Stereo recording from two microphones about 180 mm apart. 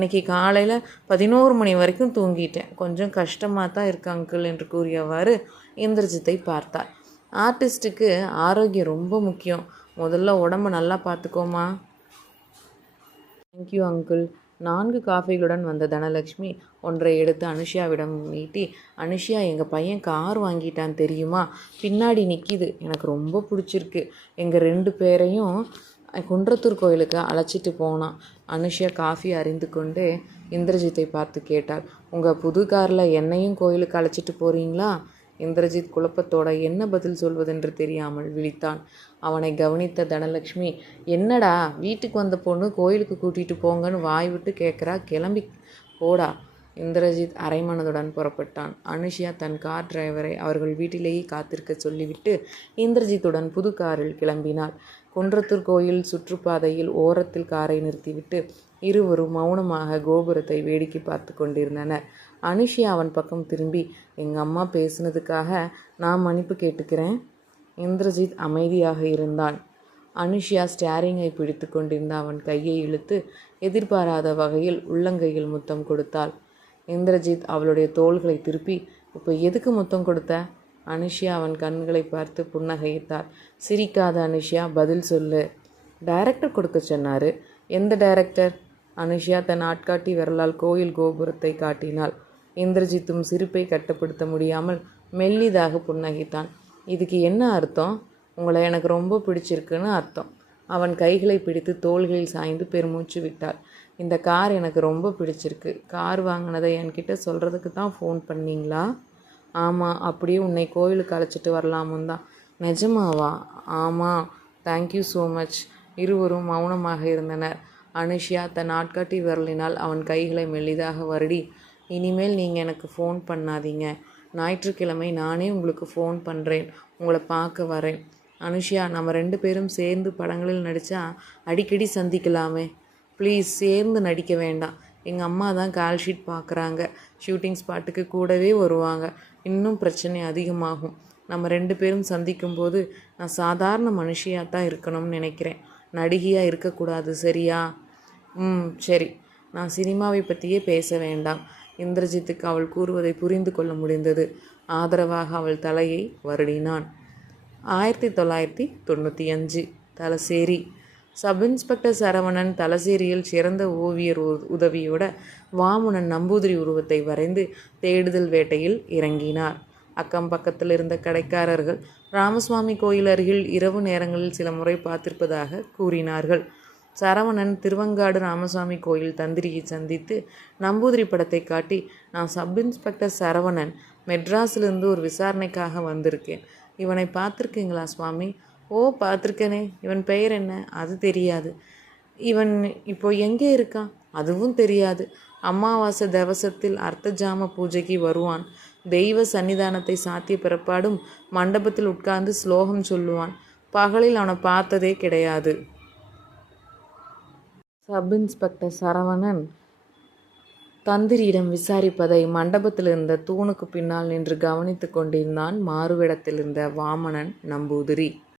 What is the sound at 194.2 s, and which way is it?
Speech, 15° left (ahead or behind).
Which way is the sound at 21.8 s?
10° right (ahead or behind).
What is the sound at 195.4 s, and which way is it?
A woman's voice, 5° right (ahead or behind).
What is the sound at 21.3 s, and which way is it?
Speech, 10° right (ahead or behind).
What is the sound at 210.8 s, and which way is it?
A woman's voice, 5° right (ahead or behind).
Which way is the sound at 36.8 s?
15° left (ahead or behind).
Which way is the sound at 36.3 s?
10° right (ahead or behind).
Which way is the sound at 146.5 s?
5° right (ahead or behind).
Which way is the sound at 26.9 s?
25° left (ahead or behind).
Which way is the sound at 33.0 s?
10° right (ahead or behind).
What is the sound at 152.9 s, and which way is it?
A man's voice, centre (ahead or behind).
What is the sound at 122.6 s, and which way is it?
Speech, centre (ahead or behind).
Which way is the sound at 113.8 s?
5° left (ahead or behind).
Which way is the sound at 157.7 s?
5° right (ahead or behind).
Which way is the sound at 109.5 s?
10° right (ahead or behind).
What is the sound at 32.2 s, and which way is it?
Speech, 15° left (ahead or behind).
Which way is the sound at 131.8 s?
Centre (ahead or behind).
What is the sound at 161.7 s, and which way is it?
A man's voice, centre (ahead or behind).